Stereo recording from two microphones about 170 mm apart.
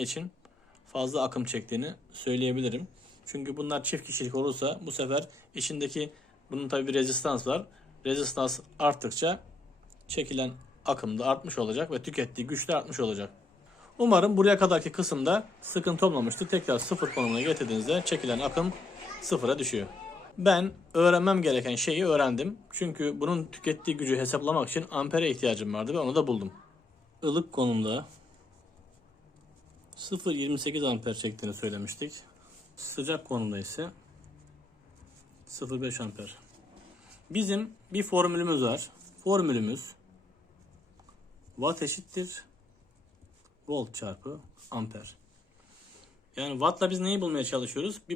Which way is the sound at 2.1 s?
30° right (ahead or behind).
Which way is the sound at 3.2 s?
15° right (ahead or behind).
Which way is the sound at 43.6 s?
20° right (ahead or behind).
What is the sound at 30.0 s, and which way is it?
Speech, 30° right (ahead or behind).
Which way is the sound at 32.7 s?
15° right (ahead or behind).